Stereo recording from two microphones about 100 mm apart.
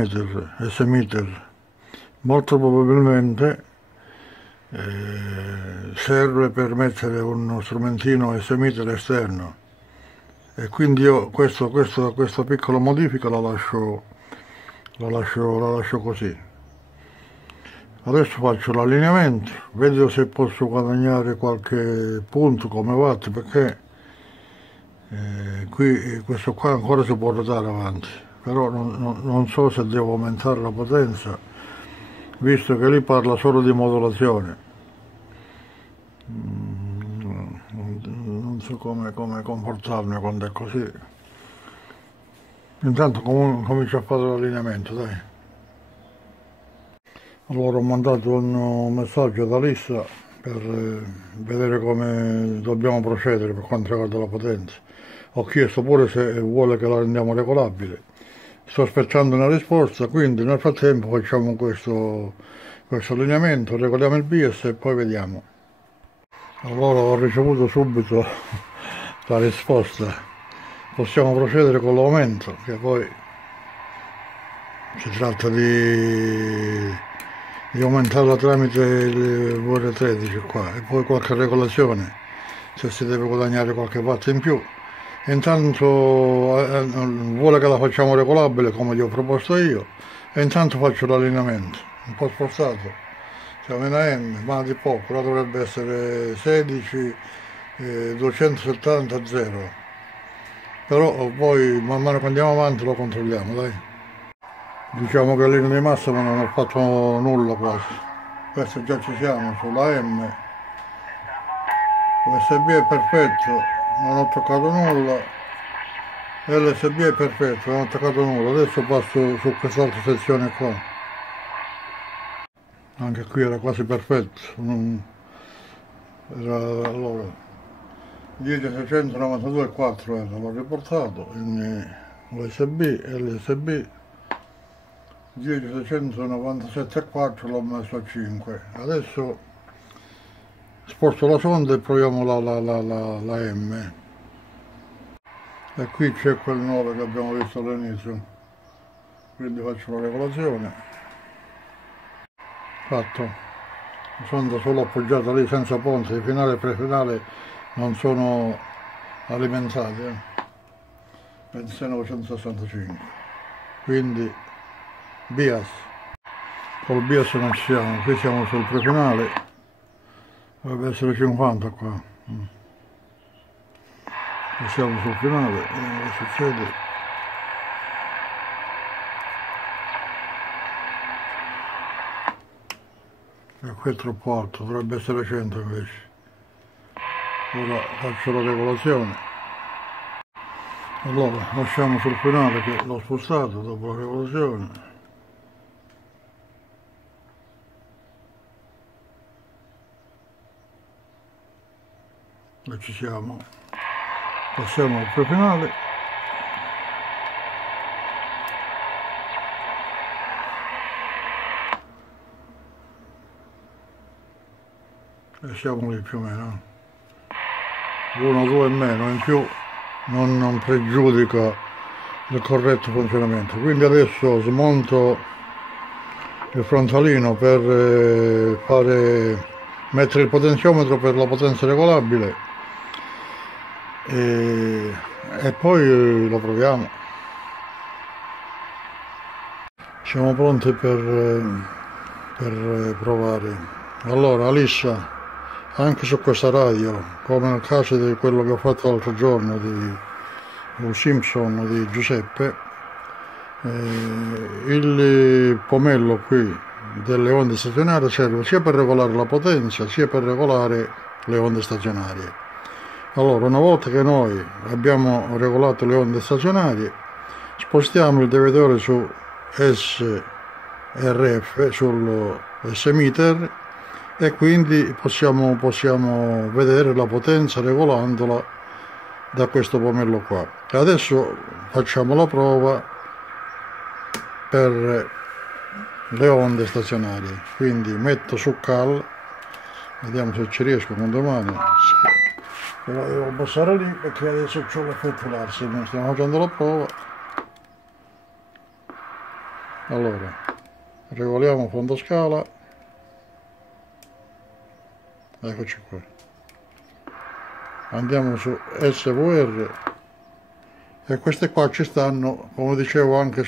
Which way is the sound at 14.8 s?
5° left (ahead or behind).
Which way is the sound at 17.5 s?
5° left (ahead or behind).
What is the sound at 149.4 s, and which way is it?
Speech, 5° right (ahead or behind).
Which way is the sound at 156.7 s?
15° left (ahead or behind).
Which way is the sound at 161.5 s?
Centre (ahead or behind).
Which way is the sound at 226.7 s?
5° left (ahead or behind).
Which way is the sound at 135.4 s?
Centre (ahead or behind).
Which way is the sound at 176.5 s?
40° left (ahead or behind).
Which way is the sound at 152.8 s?
10° right (ahead or behind).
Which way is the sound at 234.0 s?
10° left (ahead or behind).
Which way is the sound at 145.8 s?
Centre (ahead or behind).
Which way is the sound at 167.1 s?
15° left (ahead or behind).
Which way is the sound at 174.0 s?
30° left (ahead or behind).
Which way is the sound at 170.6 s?
15° left (ahead or behind).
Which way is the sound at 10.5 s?
5° left (ahead or behind).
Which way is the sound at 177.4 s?
35° left (ahead or behind).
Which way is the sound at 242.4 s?
10° left (ahead or behind).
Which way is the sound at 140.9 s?
10° left (ahead or behind).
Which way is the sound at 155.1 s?
20° left (ahead or behind).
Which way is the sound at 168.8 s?
10° left (ahead or behind).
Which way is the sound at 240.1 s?
5° left (ahead or behind).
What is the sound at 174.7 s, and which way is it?
A man's voice, 10° right (ahead or behind).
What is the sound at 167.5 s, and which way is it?
A man's voice, centre (ahead or behind).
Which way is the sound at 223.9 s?
5° left (ahead or behind).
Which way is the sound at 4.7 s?
Centre (ahead or behind).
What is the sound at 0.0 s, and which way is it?
Speech, 5° left (ahead or behind).